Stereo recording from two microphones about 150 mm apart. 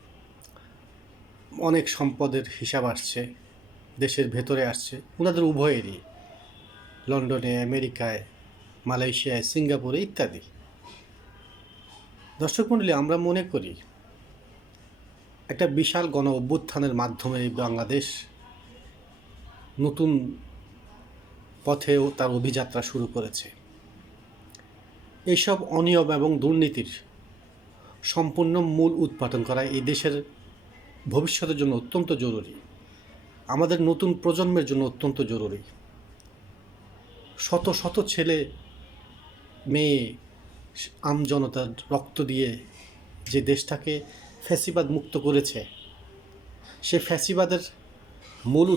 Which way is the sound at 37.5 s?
35° right (ahead or behind).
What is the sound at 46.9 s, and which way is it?
Speech, 30° right (ahead or behind).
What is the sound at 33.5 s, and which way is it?
Speech, 35° right (ahead or behind).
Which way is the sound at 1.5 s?
35° right (ahead or behind).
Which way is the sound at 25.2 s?
35° right (ahead or behind).